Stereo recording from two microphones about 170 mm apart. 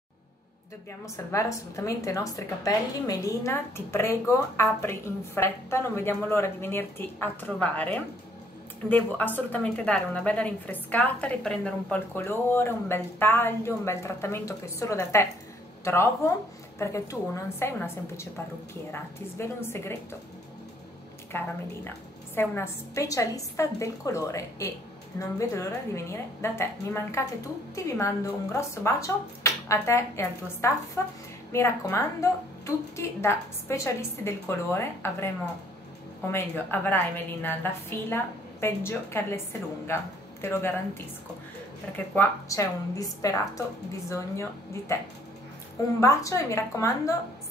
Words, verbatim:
Dobbiamo salvare assolutamente i nostri capelli. Melina, ti prego, apri in fretta, non vediamo l'ora di venirti a trovare. Devo assolutamente dare una bella rinfrescata, riprendere un po' il colore, un bel taglio, un bel trattamento che solo da te trovo, perché tu non sei una semplice parrucchiera. Ti svelo un segreto, cara Melina, sei una specialista del colore e non vedo l'ora di venire da te. Mi mancate tutti, vi mando un grosso bacio a te e al tuo staff. Mi raccomando, tutti da specialisti del colore. Avremo, o meglio avrai Melina, la fila peggio che all'Esselunga, te lo garantisco, perché qua c'è un disperato bisogno di te. Un bacio e mi raccomando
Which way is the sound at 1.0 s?
20° left (ahead or behind).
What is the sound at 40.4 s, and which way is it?
Speech, 15° left (ahead or behind).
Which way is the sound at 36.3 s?
10° left (ahead or behind).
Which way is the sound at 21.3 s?
15° left (ahead or behind).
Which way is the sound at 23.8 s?
20° left (ahead or behind).